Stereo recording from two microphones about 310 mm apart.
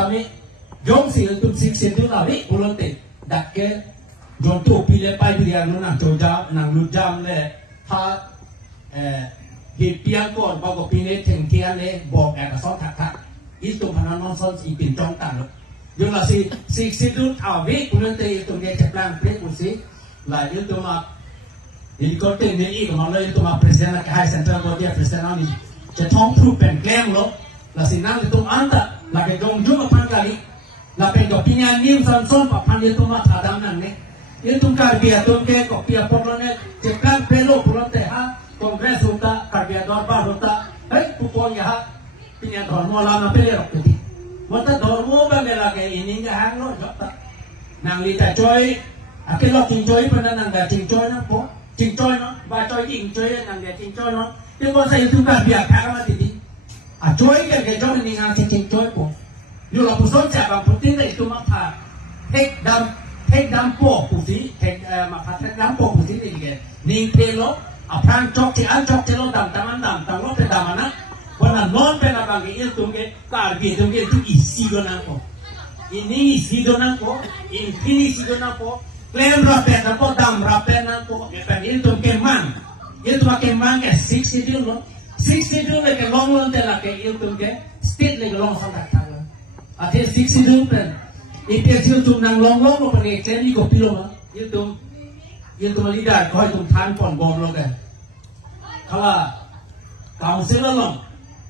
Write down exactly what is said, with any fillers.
Kami jom sih untuk sih sentuh kami volunteer. Dak ke jom tu pilih pai dia nuna jojam nang lujam le ha eh hipiang kon bawa pilih tengkian le bok ada sok tak tak itu panas nonson ipin jong tan. Jom lah si si sentuh kami volunteer itu dia ceplang play kursi lah itu mah ini kau tengok ni kalau itu mah presiden ke high center kau dia presiden ni cetong tu pen claim lo lah si nang itu anda lah ke jong jom apa kali lah pe kopi nya nim san son papan itu mah kadang nang ni itu karbiya tu ke kopi apa pun ni cekan pelo pun teh ha kongres huta karbiya dorbar huta eh pupon ya ha punya dormo lah na pele rok tu mata dormo bagaimana ke ini nggak hang lo jota nang lita coy akhir lo cincoi pernah nang dah cincoi na po cincoi no baca cincoi nang dia cincoi no itu saya itu karbiya kah mah tadi ah coy ke ke jom ni ngang cincoi poอยู่เราผู้สนใจบางพื้นที่ในตัวมาพาเทคดำเทคดำโป่ผู้สีเทคมาพาเทคดำโป่ผู้สีนี่ไงนิ่งเพลโลอ่ะพรางจอกที่อันจอกที่เราดำตั้งอันดำตั้งเราเป็นดำนะวันนั้นนอนเป็นอะไรบางอย่างตรงนี้การเปลี่ยนตรงนี้ทุกอีซีโดนังโป่อินนี่ซีโดนังโป่อินฟินิซีโดนังโป่เคลมรับเป็นนะโป่ดำรับเป็นนะโป่เนี่ยเป็นอินตรงเกมันอินตรงเกมันแค่ sixty ดิวโล sixty ดิวเลยแค่ลองลงแต่ละแค่อินตรงแค่ state เลยลองสังกัดทั้งAda sixty dulu kan, itu sih cuma nang long long lo pergi cari kopi lo mah, itu itu lidah kau itu tan pon bom lo kan, kalau council lo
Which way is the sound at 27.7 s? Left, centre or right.
Left.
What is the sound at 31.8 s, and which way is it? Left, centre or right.
A man's voice, left.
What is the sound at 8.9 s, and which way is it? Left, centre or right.
Speech, left.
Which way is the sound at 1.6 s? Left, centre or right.
Left.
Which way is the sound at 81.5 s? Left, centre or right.
Left.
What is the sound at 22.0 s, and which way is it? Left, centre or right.
A man's voice, left.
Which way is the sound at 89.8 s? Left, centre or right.
Left.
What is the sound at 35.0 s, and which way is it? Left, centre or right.
A man's voice, left.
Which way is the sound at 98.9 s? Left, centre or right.
Left.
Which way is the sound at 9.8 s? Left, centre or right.
Left.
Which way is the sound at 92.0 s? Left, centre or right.
Left.